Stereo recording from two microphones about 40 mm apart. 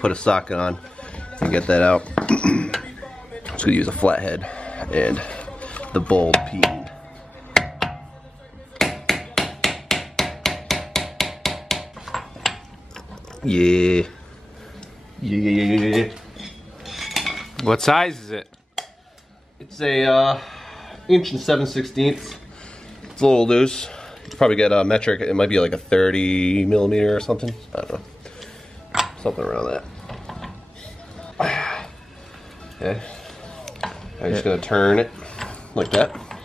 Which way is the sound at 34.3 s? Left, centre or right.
Centre.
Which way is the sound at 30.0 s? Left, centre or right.
Centre.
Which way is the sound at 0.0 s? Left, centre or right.
Left.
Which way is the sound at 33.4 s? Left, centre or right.
Centre.